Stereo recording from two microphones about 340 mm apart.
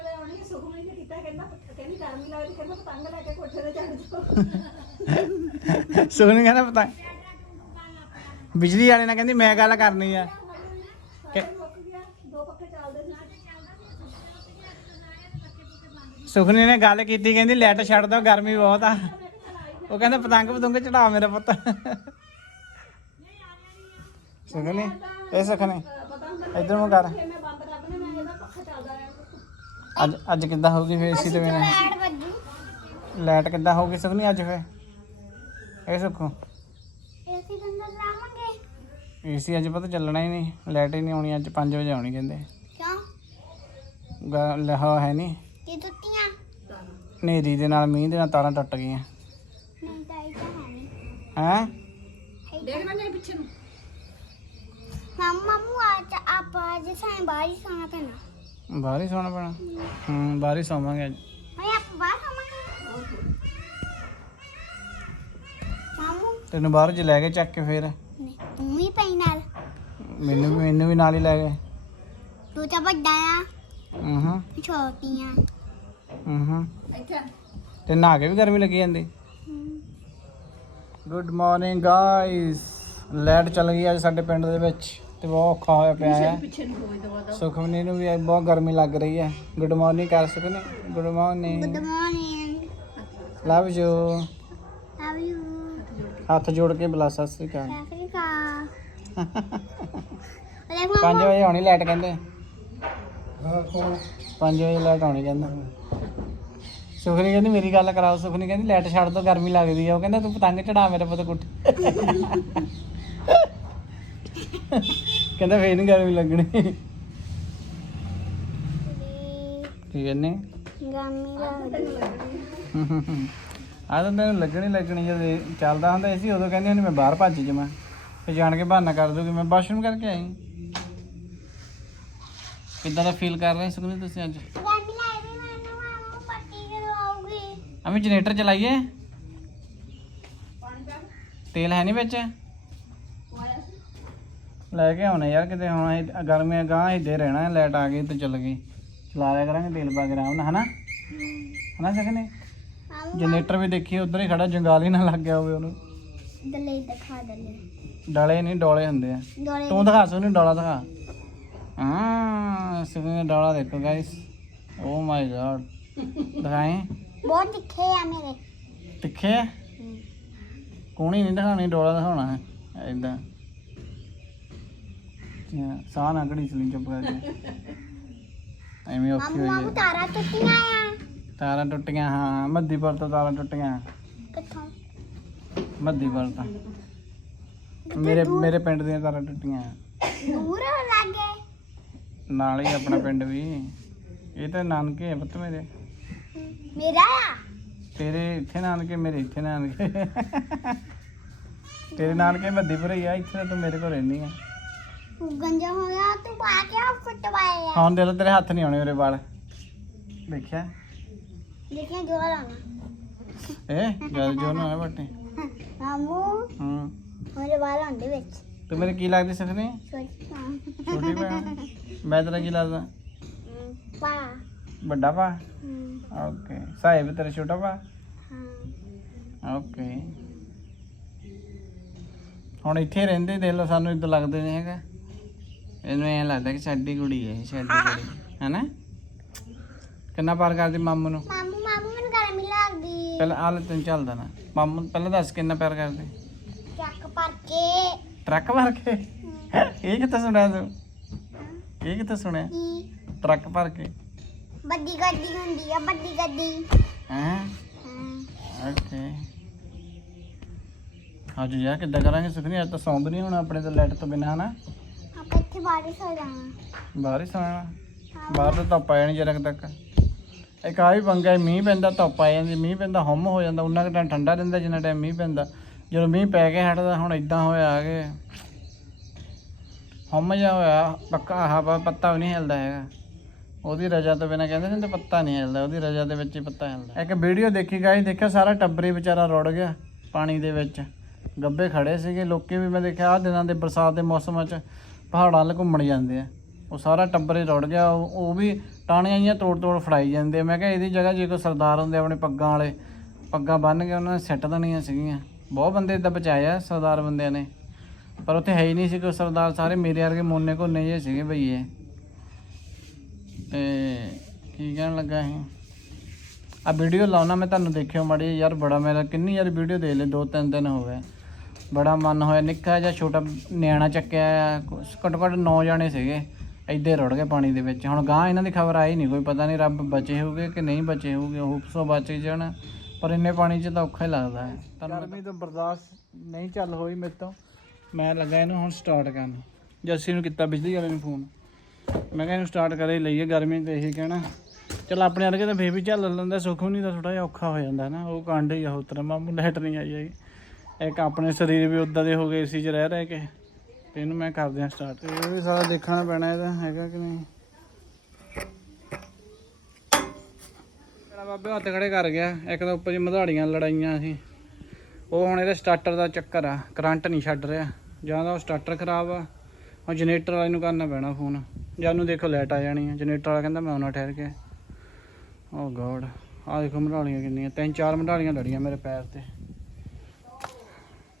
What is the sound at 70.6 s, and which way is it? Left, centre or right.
A man's voice, centre.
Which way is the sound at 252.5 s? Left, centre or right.
Centre.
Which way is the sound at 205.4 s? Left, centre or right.
Centre.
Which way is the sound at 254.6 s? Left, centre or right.
Centre.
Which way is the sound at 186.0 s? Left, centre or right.
Centre.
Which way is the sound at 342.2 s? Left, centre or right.
Centre.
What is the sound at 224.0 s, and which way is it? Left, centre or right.
A child's voice, centre.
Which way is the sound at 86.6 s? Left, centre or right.
Left.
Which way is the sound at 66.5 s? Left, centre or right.
Centre.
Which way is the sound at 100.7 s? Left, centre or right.
Centre.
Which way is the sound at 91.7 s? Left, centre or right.
Centre.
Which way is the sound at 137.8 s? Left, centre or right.
Centre.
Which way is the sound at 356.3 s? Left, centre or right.
Centre.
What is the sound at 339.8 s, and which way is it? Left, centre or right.
A man's voice, centre.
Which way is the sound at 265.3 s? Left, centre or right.
Centre.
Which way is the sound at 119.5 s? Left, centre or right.
Centre.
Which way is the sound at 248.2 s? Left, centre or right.
Centre.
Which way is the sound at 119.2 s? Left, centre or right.
Centre.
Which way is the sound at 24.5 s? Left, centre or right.
Centre.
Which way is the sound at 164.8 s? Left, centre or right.
Centre.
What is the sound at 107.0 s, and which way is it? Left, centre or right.
A man's voice, centre.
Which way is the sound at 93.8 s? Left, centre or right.
Centre.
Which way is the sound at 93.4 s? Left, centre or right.
Centre.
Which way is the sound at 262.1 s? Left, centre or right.
Centre.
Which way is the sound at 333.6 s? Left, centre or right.
Centre.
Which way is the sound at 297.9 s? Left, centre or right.
Centre.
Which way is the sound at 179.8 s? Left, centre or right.
Centre.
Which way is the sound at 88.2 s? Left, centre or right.
Centre.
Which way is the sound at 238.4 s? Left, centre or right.
Centre.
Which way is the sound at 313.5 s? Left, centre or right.
Centre.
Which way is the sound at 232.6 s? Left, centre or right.
Centre.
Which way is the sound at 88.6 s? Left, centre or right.
Centre.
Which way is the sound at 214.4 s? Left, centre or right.
Centre.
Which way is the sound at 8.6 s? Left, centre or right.
Centre.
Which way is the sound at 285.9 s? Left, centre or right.
Centre.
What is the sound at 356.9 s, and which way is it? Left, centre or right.
Speech, centre.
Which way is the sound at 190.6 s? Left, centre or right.
Centre.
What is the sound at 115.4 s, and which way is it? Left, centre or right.
A man's voice, centre.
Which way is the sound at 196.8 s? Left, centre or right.
Centre.